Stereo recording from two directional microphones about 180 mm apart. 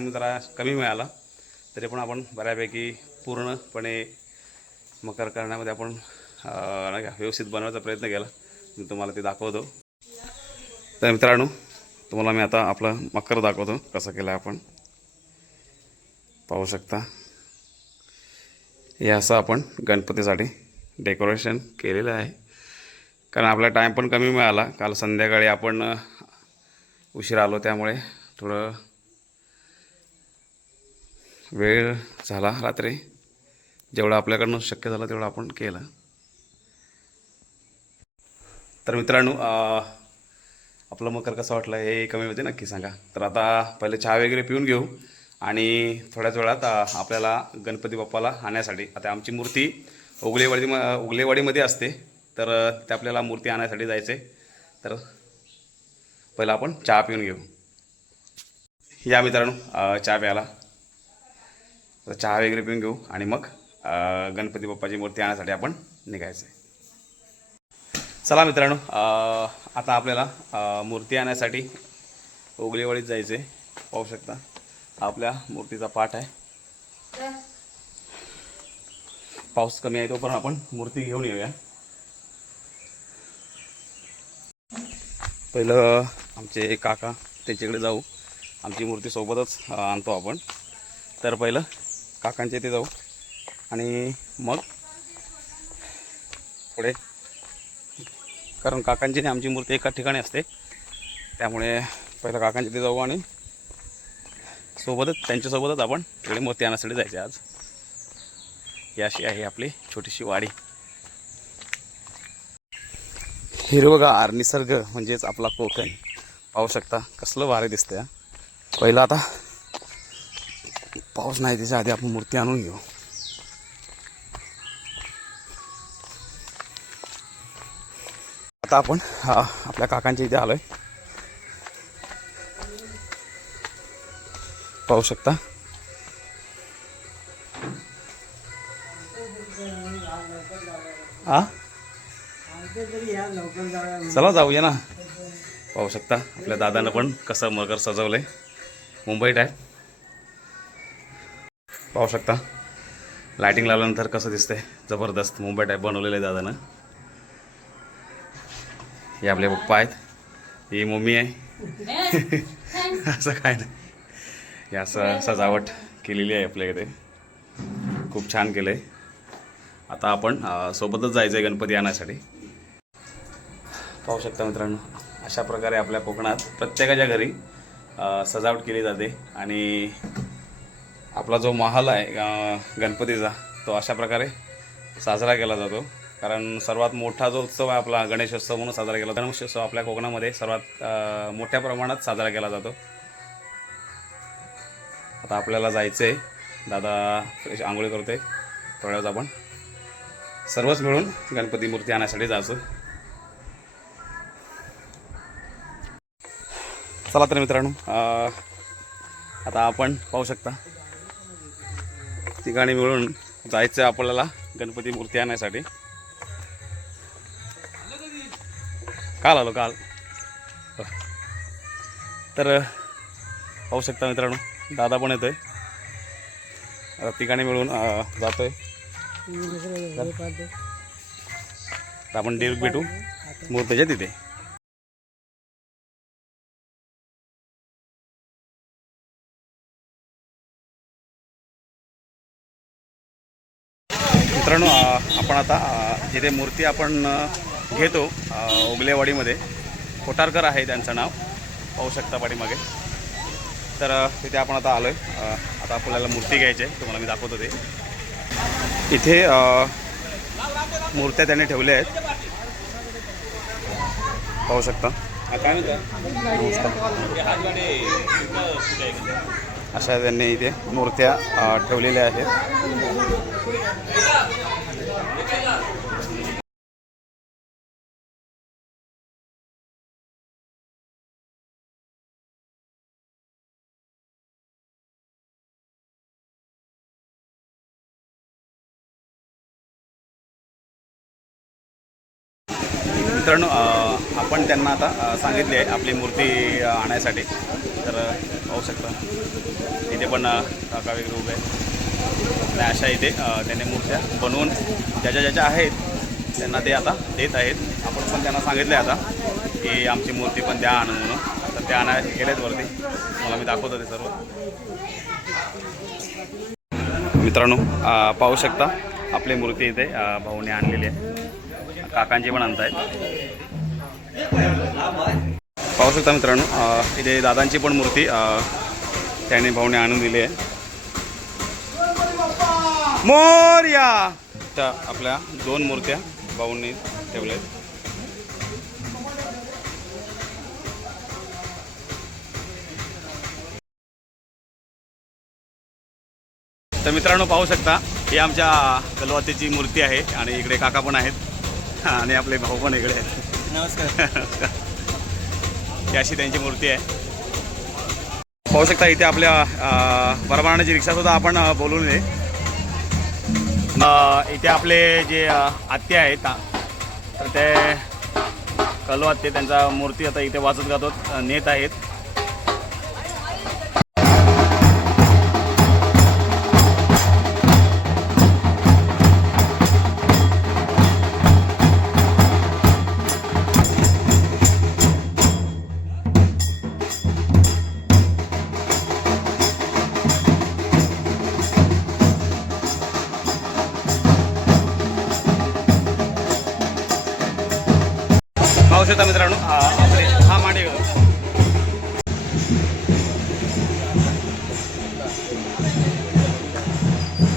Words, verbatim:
जरा कमी मिळाला तरी पण आपण बऱ्यापैकी पूर्णपणे मकर करण्यामध्ये आपण नाही का व्यवस्थित बनवायचा प्रयत्न केला. मी तुम्हाला ते दाखवतो. तर मित्रांनो तुम्हाला मी आता आपला मकर दाखवतो कसं केलं आपण. पाहू शकता हे असं आपण गणपतीसाठी डेकोरेशन केलेलं आहे. कारण आपला टाईम पण कमी मिळाला. काल संध्याकाळी आपण उशीर आलो त्यामुळे थोडं वेळ झाला रात्री. जेवढं आपल्याकडनं शक्य झालं तेवढं आपण केलं. तर मित्रांनो आपलं मकर कसं वाटलं हे कमी होते नक्की सांगा. तर आता पहिले चहा वगैरे पिऊन घेऊ आणि थोड्याच वेळात आपल्याला गणपती बाप्पाला आणण्यासाठी आता आमची मूर्ती उगलेवाडी म उगलेवाडीमध्ये असते. तर ते आपल्याला मूर्ती आणण्यासाठी जायचं आहे. तर पहिला आपण चहा पिऊन घेऊ. या मित्रांनो चहा प्यायला. तर चहा वगैरे पिऊन घेऊ आणि मग गणपती बाप्पाची मूर्ती आणण्यासाठी आपण निघायचं आहे. चला मित्रांनो आता आपल्याला मूर्ती आणण्यासाठी उगलेवाडीत जायचं आहे. पाहू शकता आपल्या मूर्तीचा पाठ आहे. पाऊस कमी आहे तोपर्यंत आपण मूर्ती घेऊन येऊया. पहिलं आमचे काका त्याच्याकडे जाऊ. आमची मूर्ती सोबतच आणतो आपण. तर पहिलं काकांच्या इथे जाऊ आणि मग पुढे कारण काकांची आमची मूर्ती एकाच ठिकाणी असते त्यामुळे पहिलं काकांच्या इथे जाऊ आणि सोबतच त्यांच्यासोबतच आपण तिकडे मूर्ती आणण्यासाठी जायचे. आज ही अशी आहे आपली छोटीशी वाडी. हिरवगार निसर्ग म्हणजेच आपला कोकण. पाहू शकता कसलं भारी दिसतंय. पहिलं आता पाऊस नाही त्याच्या आधी आपण मूर्ती आणून घेऊ. आता आपण हा आपल्या काकांच्या इथे आलोय. पाहू शकता हा चला जाऊया ना. पाहू शकता आपल्या दादानं पण कसं मकर सजवलंय. मुंबईत आहे. पाहू शकता लायटिंग लावल्यानंतर कसं दिसतंय जबरदस्त. मुंबई टाईप बनवलेलं आहे दादानं. हे आपले पप्पा आहेत. ही मम्मी आहे. असं काय नाही हे असं सजावट केलेली आहे आपल्याकडे. खूप छान केलं आहे. आता आपण सोबतच जायचं आहे गणपती आणण्यासाठी. पाहू शकता मित्रांनो अशा प्रकारे आपल्या कोकणात प्रत्येकाच्या घरी सजावट केली जाते आणि आपला जो महाल आहे गणपतीचा तो अशा प्रकारे साजरा केला जातो. कारण सर्वात मोठा जो उत्सव आहे आपला गणेशोत्सव म्हणून साजरा केला जातो. गणेशोत्सव आपल्या कोकणामध्ये सर्वात मोठ्या प्रमाणात साजरा केला जातो. आता आपल्याला जायचं आहे. दादा फ्रेश आंघोळी करतोय. थोड्याच आपण सर्वच मिळून गणपती मूर्ती आणण्यासाठी जायचं. चला तर मित्रांनो आता आपण पाहू शकता ठिकाणी मिळून जायचं आपल्याला गणपती मूर्ती आणण्यासाठी. काल आलो काल. तर पाहू शकता मित्रांनो, दादा पण येतोय, तिघांनी मिळून जातोय. आपण डेल भेटू मूर्तीच्या तिथे. मित्रांनो, आपण आता जिथे मूर्ती आपण घेतो उगलेवाडीमध्ये, कोटारकर आहे त्यांचं नाव, पाहू शकता पाठीमागे. तर तिथे आपण आता आलो आहे. आता आपल्याला मूर्ती घ्यायची आहे, तुम्हाला मी दाखवतो. ते इथे मूर्त्या त्यांनी ठेवल्या आहेत, पाहू शकता. अशा त्यांनी इथे मूर्त्या ठेवलेल्या आहेत. मित्रांनो, आपण त्यांना आता सांगितले आहे आपली मूर्ती आणायसाठी. तर पाहू शकता इथे पण काका वगैरे उभे आहेत आणि अशा इथे त्यांनी मूर्त्या बनवून ज्याच्या ज्याच्या आहेत त्यांना ते आता देत आहेत. आपण पण त्यांना सांगितले आता की आमची मूर्ती पण द्या आणून म्हणून. तर त्या आणाय गेलेत वरती, मला मी दाखवतो ते सर्व. मित्रांनो, पाहू शकता आपली मूर्ती इथे भाऊने आणलेली आहे, काकांची पण आणतायत. पाहू शकता मित्रांनो, इथे दादांची पण मूर्ती त्याने भाऊने आणून दिली आहे. मोरया त्या आपल्या दोन मूर्त्या भाऊंनी ठेवल्या आहेत. तर मित्रांनो, पाहू शकता ही आमच्या कलवातीची मूर्ती आहे आणि इकडे काका पण आहेत आणि आपले भाऊ पण इकडे आहेत. नमस्कार. ही अशी त्यांची मूर्ती आहे. पाहू शकता इथे आपल्या परमानाची रिक्षासुद्धा आपण बोलवून आहे. इथे आपले जे आत्या आहेत तर ते कलवात ते त्यांचा मूर्ती आता इथे वाजत गाजत नेत आहेत. पाहू शकता मित्रांनो, आपले हा मांडे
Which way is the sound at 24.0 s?
5° right (ahead or behind).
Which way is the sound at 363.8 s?
10° right (ahead or behind).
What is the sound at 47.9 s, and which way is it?
Speech, 5° right (ahead or behind).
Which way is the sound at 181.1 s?
10° right (ahead or behind).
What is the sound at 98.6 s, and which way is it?
Speech, 10° right (ahead or behind).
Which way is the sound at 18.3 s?
25° right (ahead or behind).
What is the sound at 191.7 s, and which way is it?
Speech, 10° right (ahead or behind).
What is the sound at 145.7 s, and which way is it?
A man's voice, 5° right (ahead or behind).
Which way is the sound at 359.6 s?
10° right (ahead or behind).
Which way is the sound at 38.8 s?
10° right (ahead or behind).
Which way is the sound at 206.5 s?
10° right (ahead or behind).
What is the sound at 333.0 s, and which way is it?
Speech, 10° right (ahead or behind).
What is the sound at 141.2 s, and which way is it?
Speech, 10° right (ahead or behind).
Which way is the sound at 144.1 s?
15° right (ahead or behind).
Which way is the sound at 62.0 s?
5° right (ahead or behind).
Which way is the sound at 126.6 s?
Centre (ahead or behind).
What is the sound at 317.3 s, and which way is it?
Speech, centre (ahead or behind).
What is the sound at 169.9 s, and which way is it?
A man's voice, 5° right (ahead or behind).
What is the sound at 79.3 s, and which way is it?
Speech, centre (ahead or behind).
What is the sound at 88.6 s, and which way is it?
Speech, centre (ahead or behind).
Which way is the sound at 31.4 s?
5° right (ahead or behind).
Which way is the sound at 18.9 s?
25° right (ahead or behind).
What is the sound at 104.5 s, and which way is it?
Speech, 10° right (ahead or behind).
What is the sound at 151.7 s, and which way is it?
A man's voice, 5° right (ahead or behind).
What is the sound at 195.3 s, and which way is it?
Speech, 5° right (ahead or behind).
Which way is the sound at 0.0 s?
5° right (ahead or behind).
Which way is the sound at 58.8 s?
Centre (ahead or behind).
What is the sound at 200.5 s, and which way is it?
Speech, 15° right (ahead or behind).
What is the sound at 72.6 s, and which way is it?
Speech, 10° right (ahead or behind).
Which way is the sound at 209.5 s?
Centre (ahead or behind).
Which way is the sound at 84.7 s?
Centre (ahead or behind).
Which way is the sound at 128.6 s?
Centre (ahead or behind).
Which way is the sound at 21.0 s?
5° right (ahead or behind).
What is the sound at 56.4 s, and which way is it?
Speech, centre (ahead or behind).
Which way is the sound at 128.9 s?
20° right (ahead or behind).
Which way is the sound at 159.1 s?
5° right (ahead or behind).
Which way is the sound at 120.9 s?
20° right (ahead or behind).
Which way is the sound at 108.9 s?
5° right (ahead or behind).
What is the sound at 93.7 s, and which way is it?
Cricket, 10° right (ahead or behind).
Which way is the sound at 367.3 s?
5° right (ahead or behind).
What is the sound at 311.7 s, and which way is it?
Speech, 5° right (ahead or behind).